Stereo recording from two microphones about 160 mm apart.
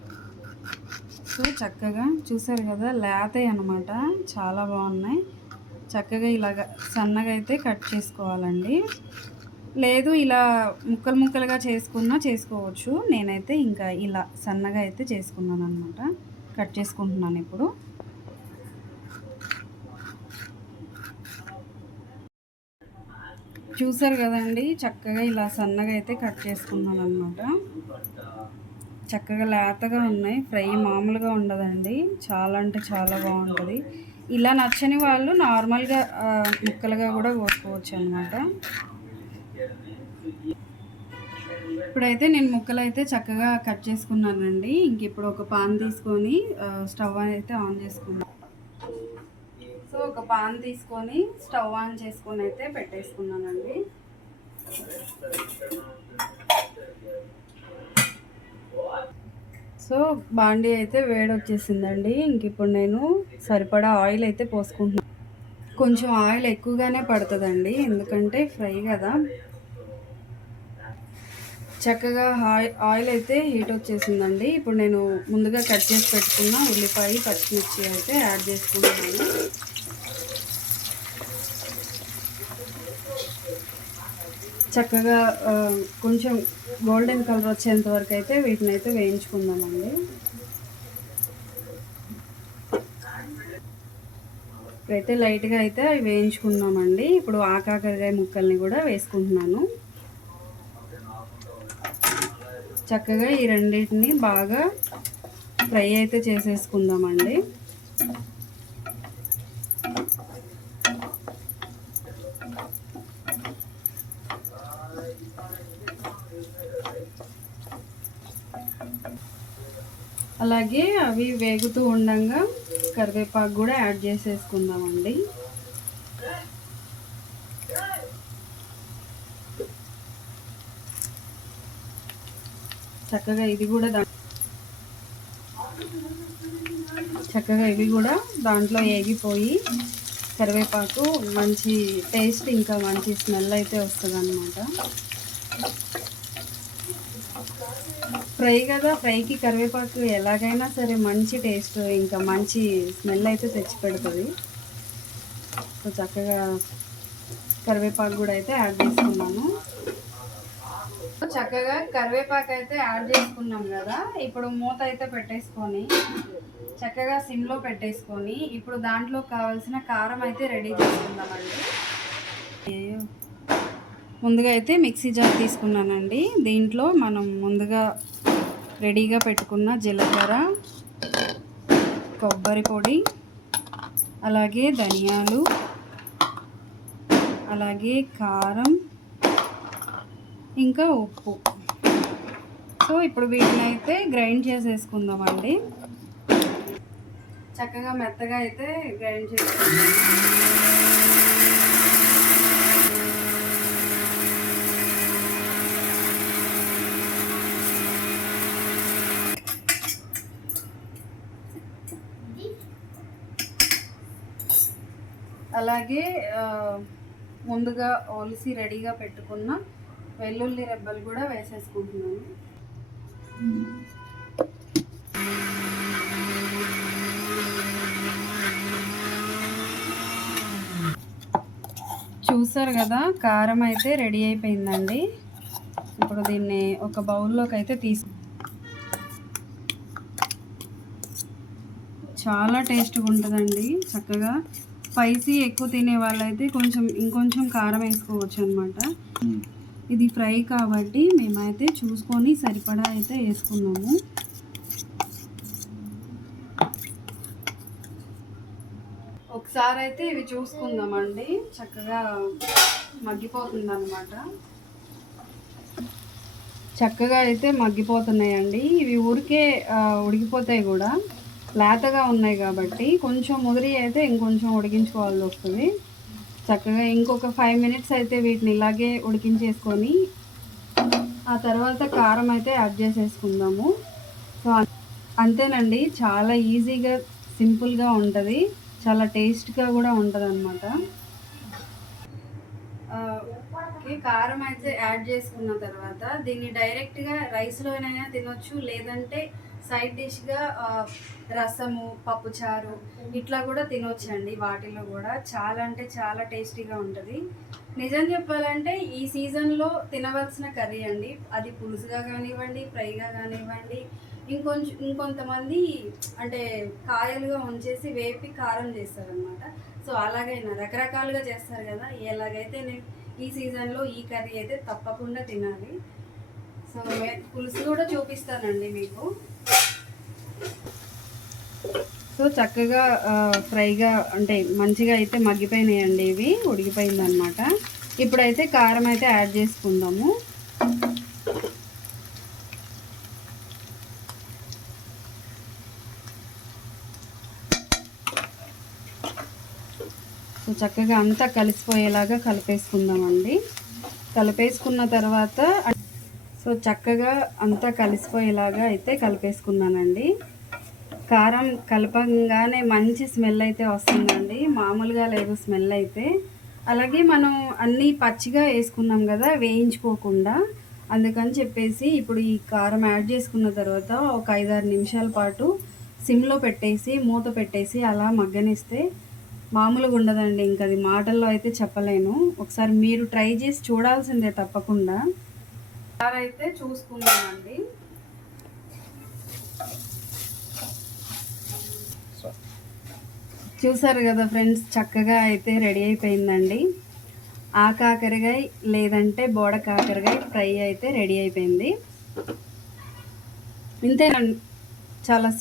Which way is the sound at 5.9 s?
45° right (ahead or behind).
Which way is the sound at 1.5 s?
45° right (ahead or behind).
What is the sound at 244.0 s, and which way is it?
Speech, 10° right (ahead or behind).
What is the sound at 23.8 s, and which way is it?
A woman's voice, 65° right (ahead or behind).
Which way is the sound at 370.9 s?
55° left (ahead or behind).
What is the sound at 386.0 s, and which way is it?
A woman's voice, centre (ahead or behind).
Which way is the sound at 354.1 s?
40° left (ahead or behind).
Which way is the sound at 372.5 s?
45° left (ahead or behind).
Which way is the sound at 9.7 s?
50° right (ahead or behind).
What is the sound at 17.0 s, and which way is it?
Speech, 35° right (ahead or behind).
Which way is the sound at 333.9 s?
55° left (ahead or behind).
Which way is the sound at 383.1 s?
50° left (ahead or behind).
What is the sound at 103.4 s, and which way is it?
Speech, 40° left (ahead or behind).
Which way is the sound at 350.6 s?
40° left (ahead or behind).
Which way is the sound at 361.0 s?
45° left (ahead or behind).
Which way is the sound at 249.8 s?
25° right (ahead or behind).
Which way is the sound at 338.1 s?
50° left (ahead or behind).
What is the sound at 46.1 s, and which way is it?
A woman's voice, 50° right (ahead or behind).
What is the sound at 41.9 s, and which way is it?
A woman's voice, 50° right (ahead or behind).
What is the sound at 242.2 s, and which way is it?
Speech, 10° right (ahead or behind).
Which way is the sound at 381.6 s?
45° left (ahead or behind).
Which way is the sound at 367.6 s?
55° left (ahead or behind).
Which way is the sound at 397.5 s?
45° left (ahead or behind).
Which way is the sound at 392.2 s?
10° right (ahead or behind).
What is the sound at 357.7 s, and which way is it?
A woman's voice, 45° left (ahead or behind).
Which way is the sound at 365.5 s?
45° left (ahead or behind).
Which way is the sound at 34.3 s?
55° right (ahead or behind).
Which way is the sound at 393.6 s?
45° left (ahead or behind).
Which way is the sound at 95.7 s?
50° left (ahead or behind).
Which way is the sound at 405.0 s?
40° left (ahead or behind).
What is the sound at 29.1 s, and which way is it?
A woman's voice, 55° right (ahead or behind).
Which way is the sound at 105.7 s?
45° left (ahead or behind).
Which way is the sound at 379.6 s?
45° left (ahead or behind).